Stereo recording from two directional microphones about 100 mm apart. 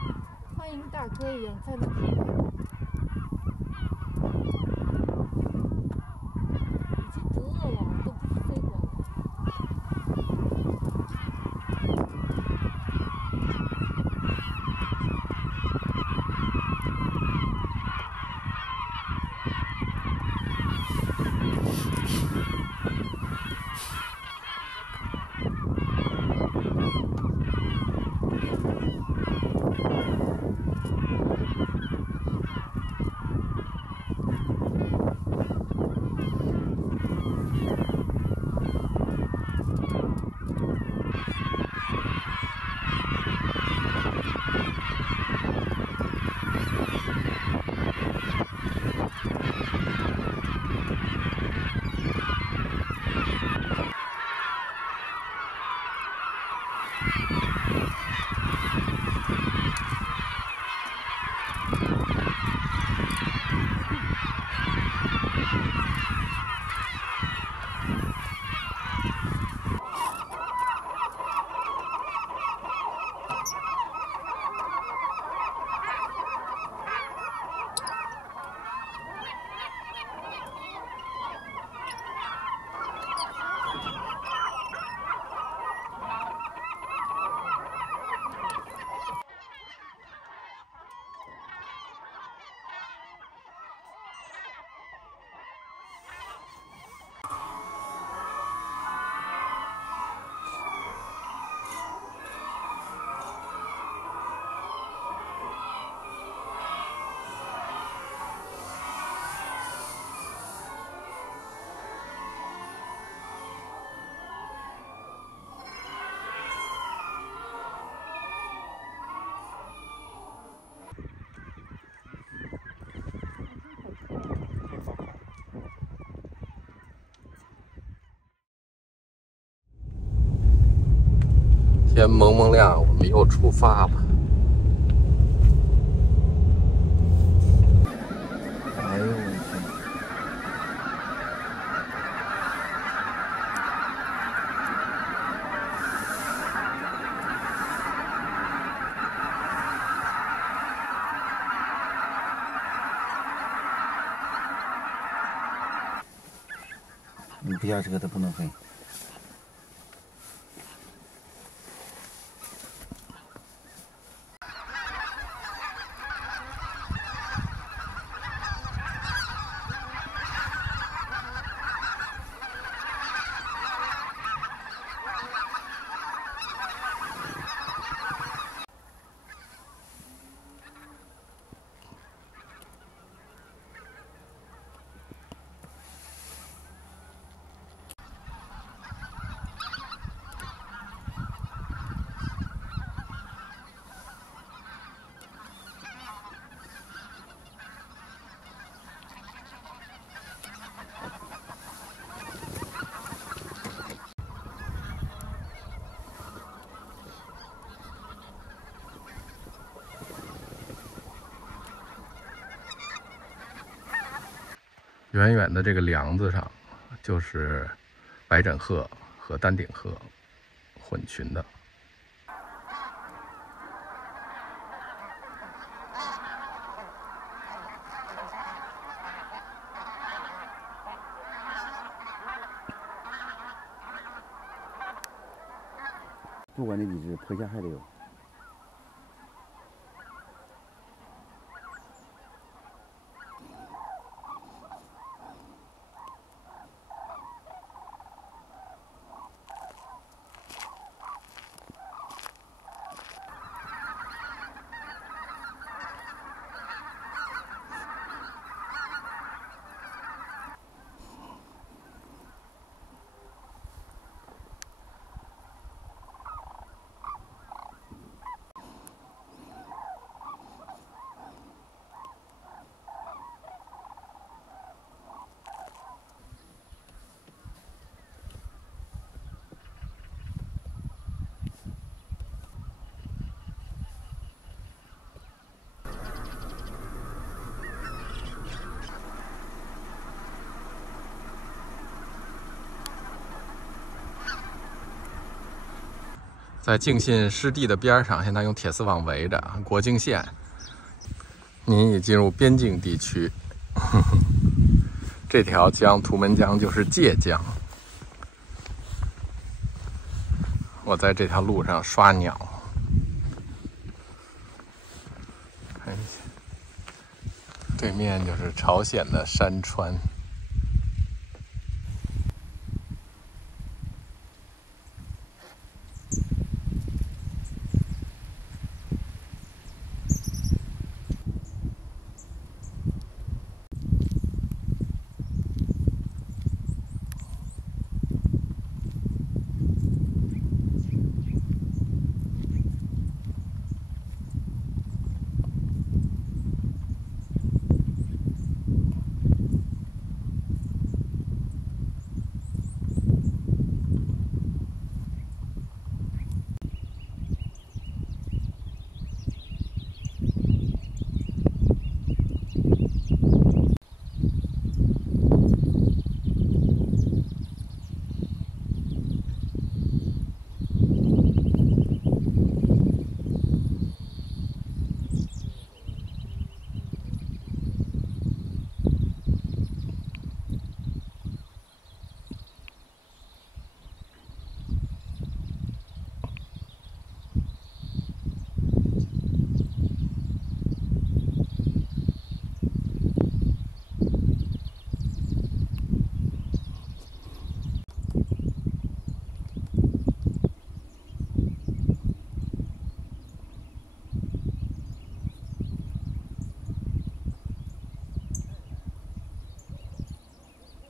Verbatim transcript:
欢迎大哥远在那边。已经不饿了，都不是飞过来。天蒙蒙亮，我们又出发了。哎呦我天！你不要这个都不能飞。 远远的这个梁子上，就是白枕鹤和丹顶鹤混群的。 不管那几只，坡下还得有。在敬信湿地的边上，现在用铁丝网围着国境线。您已进入边境地区，呵呵这条江图们江就是界江。我在这条路上刷鸟，看一下，对面就是朝鲜的山川。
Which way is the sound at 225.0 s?
25° right (ahead or behind).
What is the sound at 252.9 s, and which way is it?
Goose, 35° left (ahead or behind).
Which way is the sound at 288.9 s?
25° left (ahead or behind).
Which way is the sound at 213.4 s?
5° left (ahead or behind).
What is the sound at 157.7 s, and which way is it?
Speech, 30° left (ahead or behind).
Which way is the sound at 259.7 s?
25° left (ahead or behind).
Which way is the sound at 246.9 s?
25° right (ahead or behind).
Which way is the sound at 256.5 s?
25° right (ahead or behind).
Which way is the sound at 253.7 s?
25° right (ahead or behind).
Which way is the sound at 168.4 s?
30° left (ahead or behind).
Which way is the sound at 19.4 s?
15° left (ahead or behind).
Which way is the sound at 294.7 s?
25° left (ahead or behind).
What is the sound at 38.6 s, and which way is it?
Music, 10° left (ahead or behind).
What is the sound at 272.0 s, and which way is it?
Frog, 20° right (ahead or behind).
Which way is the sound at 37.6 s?
20° left (ahead or behind).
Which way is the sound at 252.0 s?
35° left (ahead or behind).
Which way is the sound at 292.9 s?
30° left (ahead or behind).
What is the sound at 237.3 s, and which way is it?
Speech, 20° right (ahead or behind).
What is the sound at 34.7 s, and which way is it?
Honk, 30° left (ahead or behind).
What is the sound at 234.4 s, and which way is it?
Goose, 20° right (ahead or behind).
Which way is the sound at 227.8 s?
30° right (ahead or behind).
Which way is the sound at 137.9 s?
5° left (ahead or behind).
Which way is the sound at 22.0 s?
5° left (ahead or behind).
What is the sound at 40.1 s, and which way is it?
Honk, 35° left (ahead or behind).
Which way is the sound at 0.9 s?
35° left (ahead or behind).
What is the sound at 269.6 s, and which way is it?
Turkey, 20° right (ahead or behind).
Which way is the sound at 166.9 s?
25° left (ahead or behind).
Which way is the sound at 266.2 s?
30° right (ahead or behind).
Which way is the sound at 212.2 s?
20° left (ahead or behind).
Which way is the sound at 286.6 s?
Centre (ahead or behind).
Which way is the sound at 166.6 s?
5° left (ahead or behind).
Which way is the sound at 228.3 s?
30° right (ahead or behind).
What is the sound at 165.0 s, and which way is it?
Goose, 20° left (ahead or behind).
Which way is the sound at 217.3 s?
15° left (ahead or behind).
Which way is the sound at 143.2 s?
5° left (ahead or behind).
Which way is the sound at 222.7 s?
30° right (ahead or behind).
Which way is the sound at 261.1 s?
20° left (ahead or behind).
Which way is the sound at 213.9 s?
20° left (ahead or behind).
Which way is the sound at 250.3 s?
35° left (ahead or behind).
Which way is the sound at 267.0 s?
30° right (ahead or behind).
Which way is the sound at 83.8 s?
15° left (ahead or behind).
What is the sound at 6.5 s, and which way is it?
Honk, 30° left (ahead or behind).